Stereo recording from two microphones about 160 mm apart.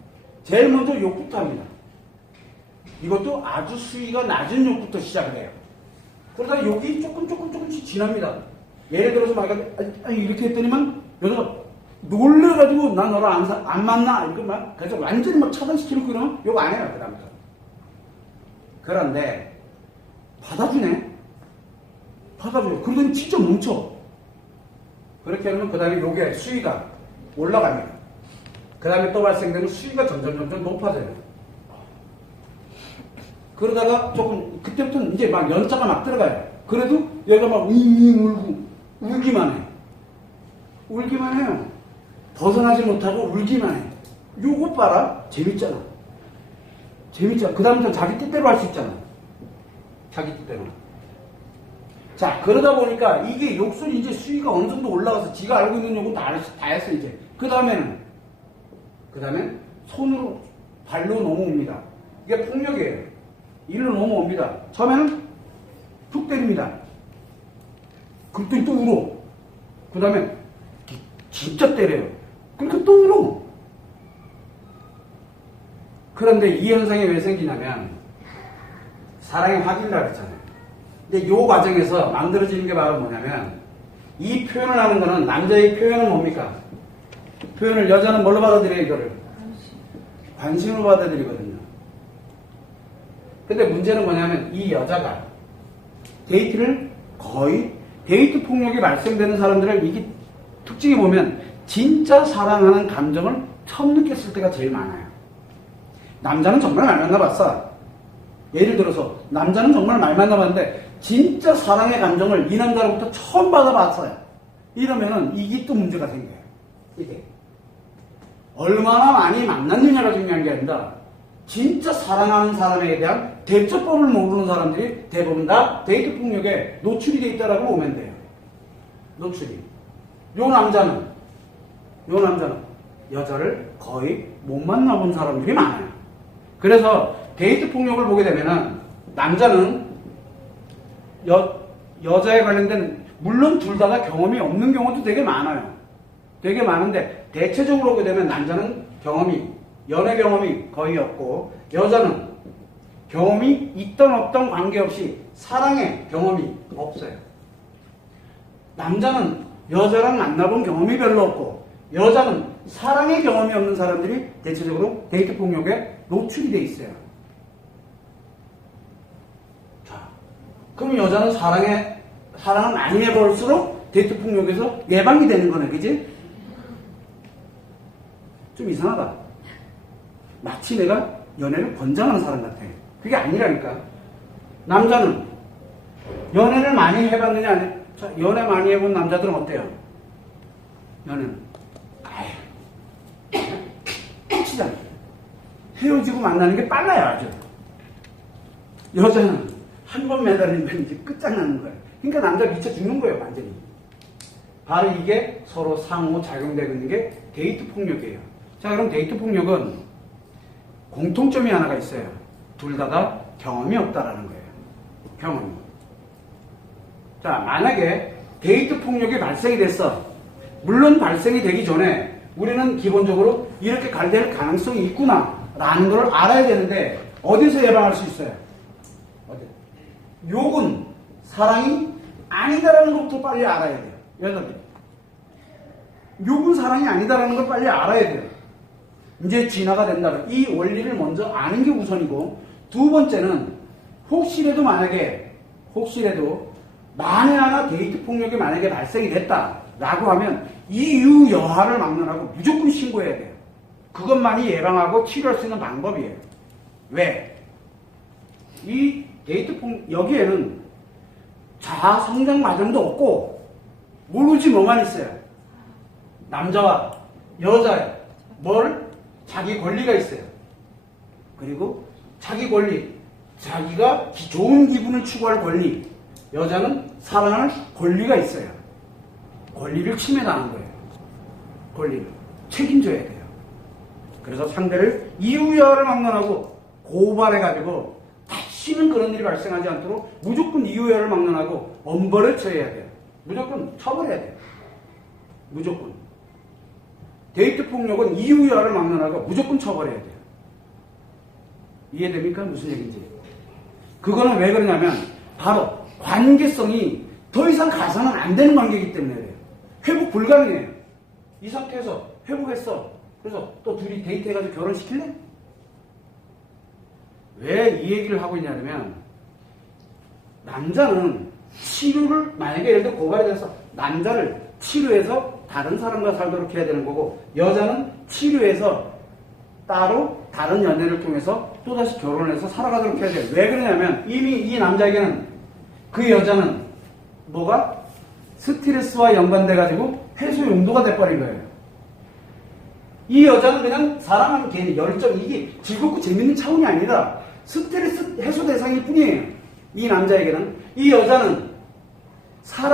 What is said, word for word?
제일 먼저 욕부터 합니다. 이것도 아주 수위가 낮은 욕부터 시작을 해요. 그러다 욕이 조금 조금 조금씩 지납니다. 예를 들어서 막 이렇게 했더니만 여자가 놀래가지고 나 너랑 안, 사, 안 만나 이렇게 막 그래서 완전히 막 차단시키고 그러면 욕 안 해요. 그 다음부터. 그런데 받아주네. 받아줘요. 그러더니 진짜 뭉쳐. 그렇게 하면 그 다음에 욕의 수위가 올라갑니다. 그 다음에 또 발생되는 수위가 점점 점점 높아져요. 그러다가 조금 그때부터는 이제 막 연자가 막 들어가요. 그래도 얘가 막 윙윙 울고 울기만 해. 울기만 해요. 벗어나지 못하고 울기만 해. 요거 봐라. 재밌잖아. 재밌잖아. 그 다음부터는 자기 뜻대로 할 수 있잖아. 자기 뜻대로. 자, 그러다 보니까 이게 욕설이 이제 수위가 어느 정도 올라가서 지가 알고 있는 욕은 다, 다 했어, 이제. 그 다음에는, 그 다음엔 손으로, 발로 넘어옵니다. 이게 폭력이에요. 일로 넘어옵니다. 처음에는 툭 때립니다. 그랬더니 또 울어. 그 다음에 진짜 때려요. 그러니까 또 울어. 그런데 이 현상이 왜 생기냐면 사랑의 확인이라고 했잖아요. 근데 이 과정에서 만들어지는 게 바로 뭐냐면 이 표현을 하는 거는 남자의 표현은 뭡니까? 표현을 여자는 뭘로 받아들여요? 이거를 관심으로 받아들이거든요. 근데 문제는 뭐냐면 이 여자가 데이트를 거의 데이트 폭력이 발생되는 사람들을 이게 특징이 보면 진짜 사랑하는 감정을 처음 느꼈을 때가 제일 많아요. 남자는 정말 말 만나봤어. 예를 들어서 남자는 정말 말 만나봤는데 진짜 사랑의 감정을 이 남자로부터 처음 받아봤어요. 이러면은 이게 또 문제가 생겨요. 이게 얼마나 많이 만났느냐가 중요한 게 아니라 진짜 사랑하는 사람에 대한 대처법을 모르는 사람들이 대부분 다 데이트 폭력에 노출이 돼 있다라고 보면 돼요. 노출이. 요 남자는 요 남자는 여자를 거의 못 만나본 사람들이 많아요. 그래서 데이트 폭력을 보게 되면은 남자는 여, 여자에 관련된 물론 둘 다 다 경험이 없는 경우도 되게 많아요. 되게 많은데 대체적으로 보게 되면 남자는 경험이 연애 경험이 거의 없고 여자는 경험이 있던 없던 관계없이 사랑의 경험이 없어요. 남자는 여자랑 만나본 경험이 별로 없고 여자는 사랑의 경험이 없는 사람들이 대체적으로 데이트 폭력에 노출이 돼 있어요. 자, 그럼 여자는 사랑에, 사랑을 많이 해볼수록 데이트 폭력에서 예방이 되는 거네, 그지? 좀 이상하다. 마치 내가 연애를 권장하는 사람 같아. 그게 아니라니까. 남자는 연애를 많이 해봤느냐 아니? 자, 연애 많이 해본 남자들은 어때요? 연애는 아유 끝이잖아. 헤어지고 만나는 게 빨라요 아주. 여자는 한 번 매달리면 이제 끝장나는 거예요. 그러니까 남자 미쳐 죽는 거예요 완전히. 바로 이게 서로 상호 작용되고 있는 게 데이트 폭력이에요. 자, 그럼 데이트 폭력은 공통점이 하나가 있어요. 둘 다가 경험이 없다라는 거예요. 경험이. 자, 만약에 데이트 폭력이 발생이 됐어. 물론 발생이 되기 전에 우리는 기본적으로 이렇게 갈 가능성이 있구나 라는 걸 알아야 되는데 어디서 예방할 수 있어요? 어디? 욕은 사랑이 아니다라는 것부터 빨리 알아야 돼요. 여자들. 욕은 사랑이 아니다라는 걸 빨리 알아야 돼요. 이제 진화가 된다면 이 원리를 먼저 아는 게 우선이고, 두 번째는 혹시라도 만약에 혹시라도 만에 하나 데이트 폭력이 만약에 발생이 됐다라고 하면 이 유여하를 막론하고 무조건 신고해야 돼요. 그것만이 예방하고 치료할 수 있는 방법이에요. 왜? 이 데이트 폭력 여기에는 자아 성장 과정도 없고 모르지 뭐만 있어요. 남자와 여자의 뭘? 자기 권리가 있어요. 그리고 자기 권리, 자기가 좋은 기분을 추구할 권리, 여자는 사랑할 권리가 있어요. 권리를 침해당한 거예요. 권리를 책임져야 돼요. 그래서 상대를 이유여하를 막론하고 고발해가지고 다시는 그런 일이 발생하지 않도록 무조건 이유여하를 막론하고 엄벌을 쳐야 돼요. 무조건 처벌해야 돼요. 무조건. 데이트 폭력은 이유여하를 막론하고 무조건 처벌해야 돼요. 이해됩니까? 무슨 얘기인지. 그거는 왜 그러냐면 바로 관계성이 더 이상 가서는 안 되는 관계이기 때문에 그래요. 회복 불가능해요. 이 상태에서 회복했어. 그래서 또 둘이 데이트해가지고 결혼시킬래? 왜 이 얘기를 하고 있냐면, 남자는 치료를 만약에 예를 들어 고발이 돼서 남자를 치료해서 다른 사람과 살도록 해야 되는 거고, 여자는 치료해서 따로 다른 연애를 통해서 또다시 결혼을 해서 살아가도록 해야 돼요. 왜 그러냐면 이미 이 남자에게는 그 여자는 뭐가? 스트레스와 연관돼가지고 해소 용도가 돼버린 거예요. 이 여자는 그냥 사랑하는 개인 열정, 이게 즐겁고 재밌는 차원이 아니라 스트레스 해소 대상일 뿐이에요. 이 남자에게는. 이 여자는 사랑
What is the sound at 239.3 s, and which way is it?
A man's voice, 20° right (ahead or behind).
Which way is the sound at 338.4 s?
15° right (ahead or behind).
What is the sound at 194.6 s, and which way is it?
A man's voice, 20° right (ahead or behind).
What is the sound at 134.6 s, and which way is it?
A man's voice, 15° right (ahead or behind).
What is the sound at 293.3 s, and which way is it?
A man's voice, 10° right (ahead or behind).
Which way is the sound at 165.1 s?
15° right (ahead or behind).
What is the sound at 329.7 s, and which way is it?
A man's voice, 20° right (ahead or behind).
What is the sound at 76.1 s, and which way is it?
A man's voice, 15° right (ahead or behind).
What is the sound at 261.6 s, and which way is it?
A woman's voice, 10° right (ahead or behind).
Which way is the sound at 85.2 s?
15° right (ahead or behind).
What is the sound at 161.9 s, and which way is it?
Speech, 5° right (ahead or behind).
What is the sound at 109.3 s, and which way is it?
A man's voice, 25° right (ahead or behind).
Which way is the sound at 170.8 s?
5° right (ahead or behind).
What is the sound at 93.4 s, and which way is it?
A man's voice, 15° right (ahead or behind).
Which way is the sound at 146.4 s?
10° right (ahead or behind).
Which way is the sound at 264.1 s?
10° right (ahead or behind).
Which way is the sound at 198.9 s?
15° right (ahead or behind).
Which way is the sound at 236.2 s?
20° right (ahead or behind).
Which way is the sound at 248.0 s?
20° right (ahead or behind).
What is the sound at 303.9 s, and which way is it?
A man's voice, 15° right (ahead or behind).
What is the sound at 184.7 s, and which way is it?
A man's voice, 5° right (ahead or behind).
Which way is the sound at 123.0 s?
25° right (ahead or behind).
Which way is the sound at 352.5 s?
15° right (ahead or behind).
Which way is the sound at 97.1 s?
20° right (ahead or behind).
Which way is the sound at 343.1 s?
10° right (ahead or behind).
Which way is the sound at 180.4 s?
15° right (ahead or behind).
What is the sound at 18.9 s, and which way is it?
A woman's voice, 25° right (ahead or behind).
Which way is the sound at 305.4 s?
10° right (ahead or behind).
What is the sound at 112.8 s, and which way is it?
A man's voice, 15° right (ahead or behind).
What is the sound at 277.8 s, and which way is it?
A woman's voice, 20° right (ahead or behind).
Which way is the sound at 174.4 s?
15° right (ahead or behind).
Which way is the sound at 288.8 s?
5° right (ahead or behind).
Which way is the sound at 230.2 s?
20° right (ahead or behind).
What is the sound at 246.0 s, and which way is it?
Speech, 30° right (ahead or behind).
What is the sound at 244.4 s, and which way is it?
A man's voice, 30° right (ahead or behind).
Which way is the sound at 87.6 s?
20° right (ahead or behind).